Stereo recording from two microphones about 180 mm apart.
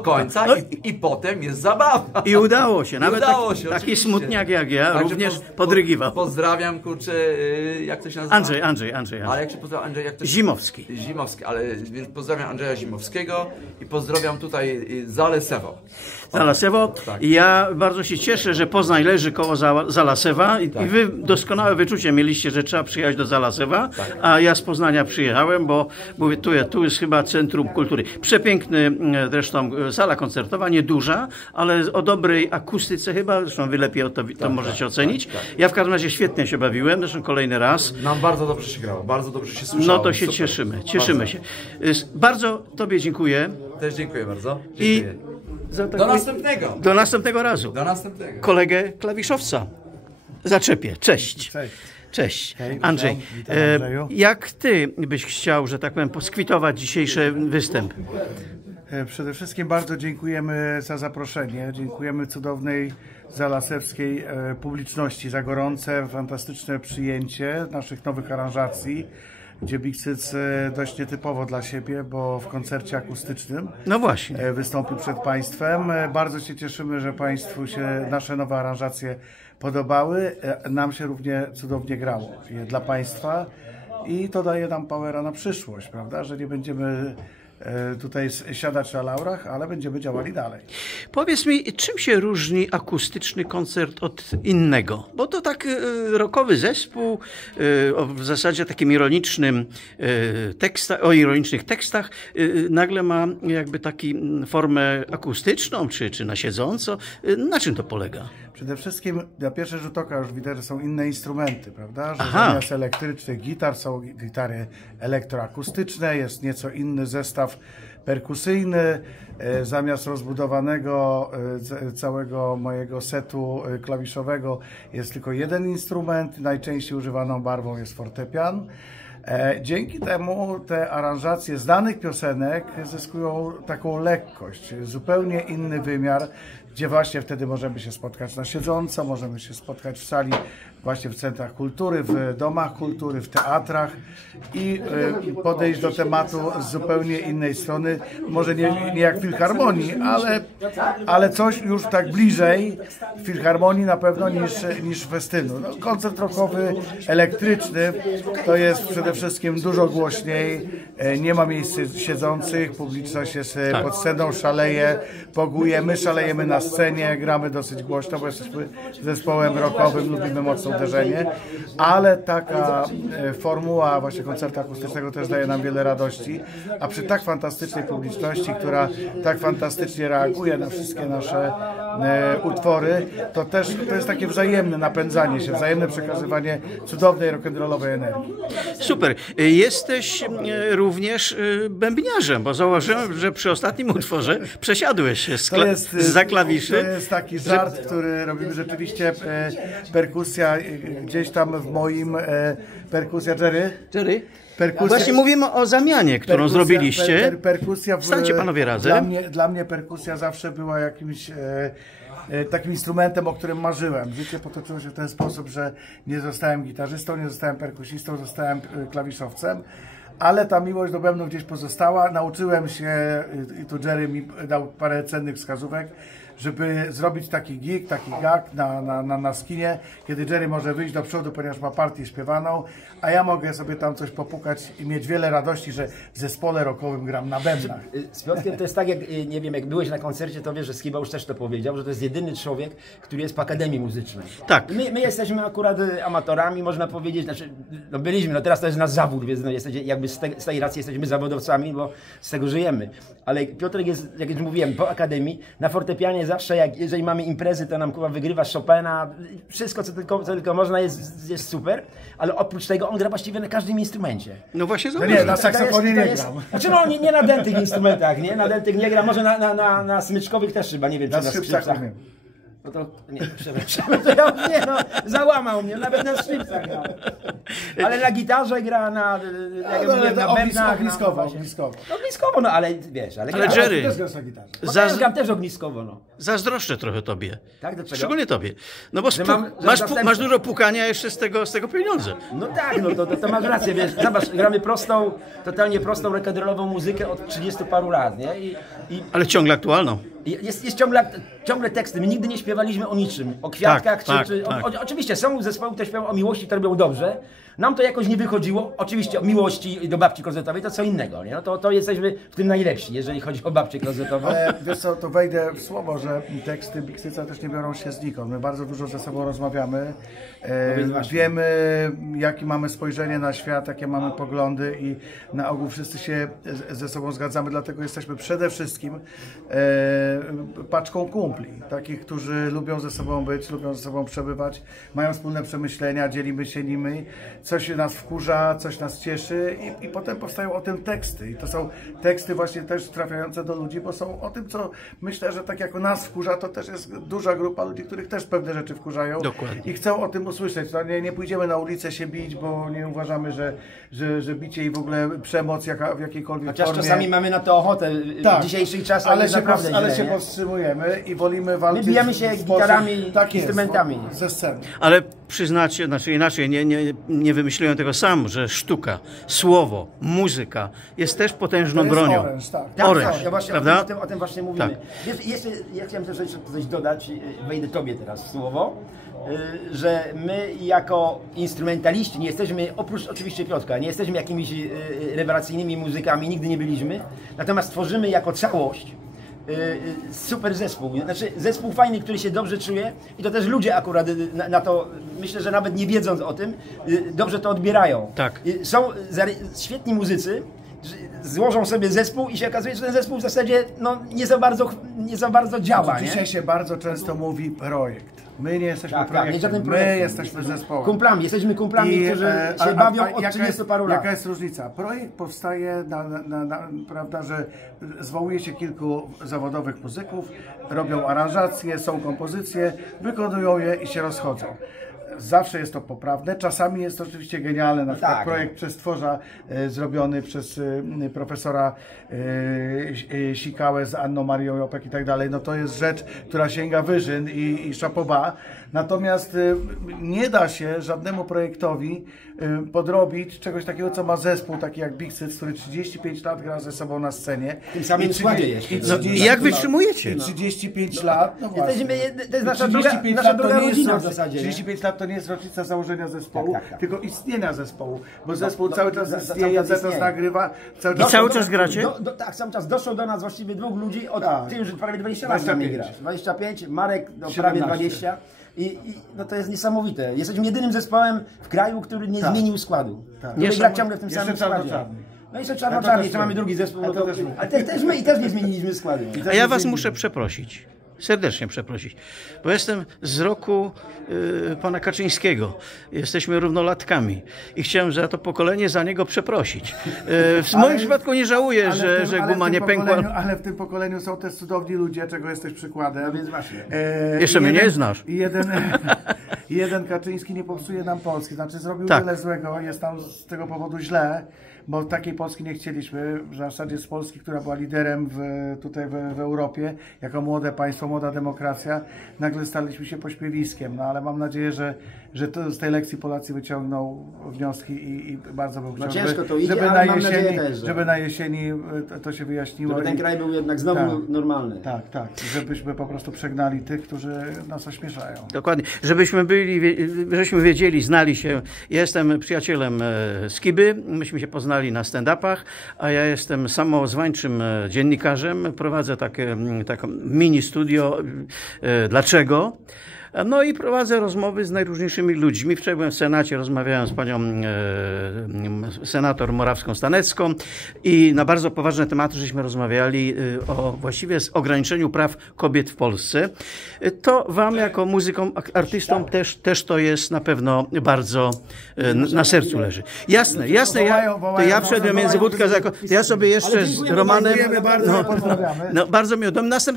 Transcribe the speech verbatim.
końca i, i potem jest zabawa. I udało się. Nawet udało tak, się, taki oczywiście. Smutniak jak ja także również poz, podrygiwał. Pozdrawiam, kurczę, jak to się nazywa? Andrzej, Andrzej, Andrzej. Ale jak się pozdrawiam, Andrzej, jak to się... Zimowski. Zimowski, ale więc pozdrawiam Andrzeja Zimowskiego i pozdrawiam tutaj Zalesewo. Zalesewo. Tak. Ja bardzo się cieszę, że Poznań leży koło Zalesewa i, tak. i wy doskonałe wyczucie mieliście, że trzeba przyjechać do Zalesewa, tak. a ja z Poznania przyjechałem, bo mówię, tu, tu jest chyba centrum kultury. Przepiękny zresztą sala koncertowa, nieduża, ale o dobrej akustyce chyba, zresztą wy lepiej to, to tak, możecie tak, ocenić. Tak, tak. Ja w każdym razie świetnie się bawiłem, zresztą kolejny raz. Nam bardzo dobrze się grało, bardzo dobrze się słyszało. No to się Super. cieszymy, cieszymy bardzo. się. Bardzo Tobie dziękuję. Też dziękuję bardzo. Dziękuję. I za do następnego. Do następnego razu. Do następnego. Kolegę klawiszowca zaczepię. Cześć. Cześć. Cześć. Hej, Andrzej, witam, witam, jak Ty byś chciał, że tak powiem, poskwitować dzisiejszy występ? Przede wszystkim bardzo dziękujemy za zaproszenie. Dziękujemy cudownej zalasewskiej publiczności za gorące, fantastyczne przyjęcie naszych nowych aranżacji, gdzie Big Cyc dość nietypowo dla siebie, bo w koncercie akustycznym no właśnie. wystąpił przed Państwem. Bardzo się cieszymy, że Państwu się nasze nowe aranżacje podobały. Nam się równie cudownie grało dla Państwa i to daje nam powera na przyszłość, prawda, że nie będziemy tutaj siadać na laurach, ale będziemy działali dalej. Powiedz mi, czym się różni akustyczny koncert od innego? Bo to tak rockowy zespół o w zasadzie takim ironicznym tekstach, o ironicznych tekstach nagle ma jakby taki formę akustyczną, czy, czy na siedząco. Na czym to polega? Przede wszystkim na pierwszy rzut oka już widać, że są inne instrumenty, prawda? Że Aha. zamiast elektrycznych gitar są gitary elektroakustyczne, jest nieco inny zestaw perkusyjny, zamiast rozbudowanego całego mojego setu klawiszowego jest tylko jeden instrument, najczęściej używaną barwą jest fortepian. Dzięki temu te aranżacje z danych piosenek zyskują taką lekkość, zupełnie inny wymiar, gdzie właśnie wtedy możemy się spotkać na siedząco, możemy się spotkać w sali, właśnie w centrach kultury, w domach kultury, w teatrach i podejść do tematu z zupełnie innej strony, może nie, nie jak w filharmonii, ale, ale coś już tak bliżej filharmonii na pewno niż, niż festynu. No, koncert rockowy elektryczny to jest przede wszystkim dużo głośniej, nie ma miejsc siedzących, publiczność jest pod sceną, szaleje, pogujemy, szalejemy na scenie, gramy dosyć głośno, bo jesteśmy zespołem rockowym, lubimy mocno uderzenie, ale taka formuła właśnie koncertu akustycznego też daje nam wiele radości, a przy tak fantastycznej publiczności, która tak fantastycznie reaguje na wszystkie nasze utwory, to też to jest takie wzajemne napędzanie się, wzajemne przekazywanie cudownej rock'n'rollowej energii. Super. Jesteś również bębniarzem, bo zauważyłem, że przy ostatnim utworze przesiadłeś się z, to jest, za klawiszy. To jest taki żart, że... który robimy rzeczywiście. Perkusja gdzieś tam w moim... Perkusja Jerry? Jerry? Perkusja, Właśnie mówimy o zamianie, którą perkusja, zrobiliście. Per, per, perkusja w, Stańcie panowie razem. Dla mnie, dla mnie perkusja zawsze była jakimś e, e, takim instrumentem, o którym marzyłem. Życie potoczyło się w ten sposób, że nie zostałem gitarzystą, nie zostałem perkusistą, zostałem klawiszowcem. Ale ta miłość do bębnu gdzieś pozostała. Nauczyłem się, i tu Jerry mi dał parę cennych wskazówek, żeby zrobić taki gig, taki gag na, na, na, na skinie, kiedy Jerry może wyjść do przodu, ponieważ ma partię śpiewaną, a ja mogę sobie tam coś popukać i mieć wiele radości, że w zespole rockowym gram na bębnach. Z Piotrkiem to jest tak, jak nie wiem, jak byłeś na koncercie, to wiesz, że Skiba już też to powiedział, że to jest jedyny człowiek, który jest w Akademii Muzycznej. Tak. My, my jesteśmy akurat amatorami, można powiedzieć, znaczy, no byliśmy, no teraz to jest nasz zawód, więc no jesteśmy, jakby z, te, z tej racji jesteśmy zawodowcami, bo z tego żyjemy. Ale Piotrek jest, jak już mówiłem, po Akademii, na fortepianie zawsze, jak, jeżeli mamy imprezy, to nam Kuba wygrywa Chopina, wszystko co tylko, co tylko można jest, jest super, ale oprócz tego on gra właściwie na każdym instrumencie. No właśnie zobacz. No nie, na saksofonie nie gram. Znaczy no nie, nie na dętych instrumentach, nie? Na dętych nie gra, może na, na, na, na smyczkowych też chyba, nie wiem, czy na, na skrzypcach. No to nie, przepraszam, to ja, nie no, załamał mnie, nawet na skrzypcach gra. Ale na gitarze gra, na, jak no, mówię, na bębnach. Ogniskowo, ogniskowo. Ogniskowo, no ale wiesz, ale, ale gra, Jerry, też gra na gitarze. Za... Gram też ogniskowo, no. Zazdroszczę trochę tobie. Tak, dlaczego? Szczególnie tobie. No bo mam, masz, masz dużo pukania jeszcze z tego, z tego pieniądze. No tak, no to, to, to masz rację, wiesz, zobacz, gramy prostą, totalnie prostą, rock'n'rollową muzykę od trzydziestu paru lat, nie? I, i, Ale ciągle aktualną. Jest, jest ciągle, ciągle teksty, my nigdy nie śpiewaliśmy o niczym, o kwiatkach, tak, czy, tak, czy tak. O, o, oczywiście są zespoły, które śpiewają o miłości, które robią dobrze. Nam to jakoś nie wychodziło, oczywiście o miłości do babci klozetowej to co innego, nie? No to, to jesteśmy w tym najlepsi, jeżeli chodzi o babcię klozetową. Ale wiesz co, to wejdę w słowo, że teksty Biksyca też nie biorą się znikąd. My bardzo dużo ze sobą rozmawiamy, e, wiemy jakie mamy spojrzenie na świat, jakie mamy poglądy i na ogół wszyscy się ze sobą zgadzamy, dlatego jesteśmy przede wszystkim e, paczką kumpli, takich, którzy lubią ze sobą być, lubią ze sobą przebywać, mają wspólne przemyślenia, dzielimy się nimi. Coś nas wkurza, coś nas cieszy i, i potem powstają o tym teksty. I to są teksty właśnie też trafiające do ludzi, bo są o tym, co myślę, że tak jak nas wkurza, to też jest duża grupa ludzi, których też pewne rzeczy wkurzają. Dokładnie. I chcą o tym usłyszeć. No nie, nie pójdziemy na ulicę się bić, bo nie uważamy, że, że, że bicie i w ogóle przemoc jaka, w jakiejkolwiek Chociaż formie... Chociaż czasami mamy na to ochotę tak, w dzisiejszych czasach. Ale się, naprawdę ale źle, się powstrzymujemy i wolimy walczyć. My bijamy się gitarami, tak instrumentami. Jest, ze sceny. Ale przyznacie, znaczy inaczej, nie, nie, nie wymyśliłem tego sam, że sztuka, słowo, muzyka jest też potężną to jest bronią. Oręż, tak. Tak, oręż, ja właśnie prawda? O tym, o, tym, o tym właśnie mówimy. Tak. Wiesz, jeszcze, ja chciałem też coś dodać, wejdę tobie teraz w słowo, że my jako instrumentaliści nie jesteśmy, oprócz oczywiście Piotrka, nie jesteśmy jakimiś rewelacyjnymi muzykami, nigdy nie byliśmy, natomiast tworzymy jako całość super zespół, znaczy zespół fajny, który się dobrze czuje i to też ludzie akurat na, na to, myślę, że nawet nie wiedząc o tym, dobrze to odbierają. Tak. Są świetni muzycy, złożą sobie zespół i się okazuje, że ten zespół w zasadzie no, nie za bardzo, nie za bardzo działa. Dzisiaj nie? się bardzo często mówi projekt. My nie jesteśmy tak, projektem, tak, nie my jesteśmy zespołem. Kumplami, jesteśmy kumplami, I, którzy e, się a, bawią a, a, od trzydziestu paru lat. Jaka jest różnica? Projekt powstaje, na, na, na, prawda, że zwołuje się kilku zawodowych muzyków, robią aranżacje, są kompozycje, wykonują je i się rozchodzą. Zawsze jest to poprawne, czasami jest to oczywiście genialne, na przykład tak. projekt Przestworza e, zrobiony przez e, profesora e, e, Sikałę z Anną Marią Jopek i tak dalej, no to jest rzecz, która sięga wyżyn i, i szapoba. Natomiast e, nie da się żadnemu projektowi e, podrobić czegoś takiego, co ma zespół taki jak Biksyc, który trzydzieści pięć lat gra ze sobą na scenie. W tym samym składzie jest. No, jak wytrzymujecie? trzydzieści pięć no. lat, no właśnie. To jest nasza druga, nasza druga rodzina w zasadzie. trzydzieści pięć lat to nie jest rocznica założenia zespołu, tak, tak, tak. tylko istnienia zespołu, bo zespół no, cały czas do, istnieje, cały czas nagrywa. Cały czas I cały czas gracie? Do, do, tak, cały czas doszło do nas właściwie dwóch ludzi, od tak. ty już prawie dwadzieścia lat z nami grasz. dwadzieścia pięć, Marek no, prawie dwadzieścia. I, i no to jest niesamowite. Jesteśmy jedynym zespołem w kraju, który nie tak. zmienił składu. Tak. Nie gra ciągle w tym samym składzie. No i jeszcze czarno-czarny, jeszcze mamy drugi zespół. To też ale też, też my i też nie zmieniliśmy składu. A ja was muszę przeprosić. Serdecznie przeprosić, bo jestem z roku y, pana Kaczyńskiego. Jesteśmy równolatkami i chciałem za to pokolenie za niego przeprosić. Y, w ale, moim przypadku nie żałuję, że, tym, że guma nie pękła. Ale w tym pokoleniu są też cudowni ludzie, czego jesteś przykładem. No więc właśnie. E, Jeszcze mnie jeden, nie znasz. Jeden, jeden Kaczyński nie popsuje nam Polski, znaczy zrobił tak. wiele złego, jest tam z tego powodu źle. Bo takiej Polski nie chcieliśmy, w zasadzie z Polski, która była liderem w, tutaj w, w Europie, jako młode państwo, młoda demokracja, nagle staliśmy się pośmiewiskiem, no ale mam nadzieję, że, że to, z tej lekcji Polacy wyciągną wnioski i, i bardzo bym chciał, no ciężko to idzie, żeby, na jesieni, też, że... żeby na jesieni to, to się wyjaśniło. Żeby ten i... kraj był jednak znowu tak, normalny. Tak, tak, żebyśmy po prostu przegnali tych, którzy nas ośmieszają. Dokładnie, żebyśmy byli, żebyśmy wiedzieli, znali się. Ja jestem przyjacielem Skiby, myśmy się poznali na stand-upach, a ja jestem samozwańczym dziennikarzem, prowadzę takie, takie mini studio. Dlaczego? No i prowadzę rozmowy z najróżniejszymi ludźmi. Wczoraj byłem w Senacie, rozmawiałem z panią e, senator Morawską-Stanecką i na bardzo poważne tematy żeśmy rozmawiali o właściwie ograniczeniu praw kobiet w Polsce. To wam jako muzykom, artystom też, też to jest na pewno bardzo e, na sercu leży. Jasne, jasne, ja, to ja wszedłem między wódkę, ja sobie jeszcze z Romanem, no, no, bardzo miło.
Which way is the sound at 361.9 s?
15° left (ahead or behind).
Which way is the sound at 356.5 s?
55° left (ahead or behind).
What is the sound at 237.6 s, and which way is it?
A man's voice, 15° left (ahead or behind).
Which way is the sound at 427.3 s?
10° left (ahead or behind).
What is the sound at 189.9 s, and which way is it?
A man's voice, centre (ahead or behind).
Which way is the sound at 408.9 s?
30° left (ahead or behind).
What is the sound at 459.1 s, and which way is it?
Speech, 10° left (ahead or behind).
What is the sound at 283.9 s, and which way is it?
A man's voice, 25° right (ahead or behind).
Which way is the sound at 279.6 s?
30° right (ahead or behind).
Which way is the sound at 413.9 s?
10° right (ahead or behind).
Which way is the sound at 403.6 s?
Centre (ahead or behind).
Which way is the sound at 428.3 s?
10° left (ahead or behind).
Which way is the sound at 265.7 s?
10° right (ahead or behind).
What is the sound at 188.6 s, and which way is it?
Speech, centre (ahead or behind).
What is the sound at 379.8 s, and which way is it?
A man's voice, centre (ahead or behind).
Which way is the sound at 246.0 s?
Centre (ahead or behind).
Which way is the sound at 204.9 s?
20° left (ahead or behind).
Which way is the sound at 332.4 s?
5° left (ahead or behind).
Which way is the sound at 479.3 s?
Centre (ahead or behind).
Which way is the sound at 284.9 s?
Centre (ahead or behind).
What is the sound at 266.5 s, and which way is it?
A man's voice, 40° left (ahead or behind).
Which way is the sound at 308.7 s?
Centre (ahead or behind).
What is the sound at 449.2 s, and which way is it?
A man's voice, centre (ahead or behind).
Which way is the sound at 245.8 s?
20° left (ahead or behind).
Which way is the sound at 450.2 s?
40° right (ahead or behind).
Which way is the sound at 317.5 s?
5° left (ahead or behind).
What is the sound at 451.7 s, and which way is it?
A man's voice, centre (ahead or behind).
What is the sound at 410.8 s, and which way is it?
Speech, 25° left (ahead or behind).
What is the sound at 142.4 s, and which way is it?
A man's voice, 5° left (ahead or behind).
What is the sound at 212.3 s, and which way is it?
A man's voice, 15° right (ahead or behind).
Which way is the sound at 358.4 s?
Centre (ahead or behind).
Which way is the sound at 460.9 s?
10° left (ahead or behind).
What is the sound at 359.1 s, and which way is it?
A man's voice, 25° right (ahead or behind).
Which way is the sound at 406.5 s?
5° right (ahead or behind).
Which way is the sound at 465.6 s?
15° left (ahead or behind).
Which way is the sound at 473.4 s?
5° left (ahead or behind).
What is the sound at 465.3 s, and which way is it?
A man's voice, 10° right (ahead or behind).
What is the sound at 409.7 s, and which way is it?
Speech, 10° right (ahead or behind).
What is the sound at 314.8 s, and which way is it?
Speech, 15° right (ahead or behind).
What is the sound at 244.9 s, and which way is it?
Speech, 35° left (ahead or behind).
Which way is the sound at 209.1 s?
30° right (ahead or behind).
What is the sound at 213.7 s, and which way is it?
Speech, 15° right (ahead or behind).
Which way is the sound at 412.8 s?
20° left (ahead or behind).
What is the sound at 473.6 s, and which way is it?
Speech, 20° left (ahead or behind).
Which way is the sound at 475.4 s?
15° left (ahead or behind).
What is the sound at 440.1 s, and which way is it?
Speech, centre (ahead or behind).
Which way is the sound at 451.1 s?
35° right (ahead or behind).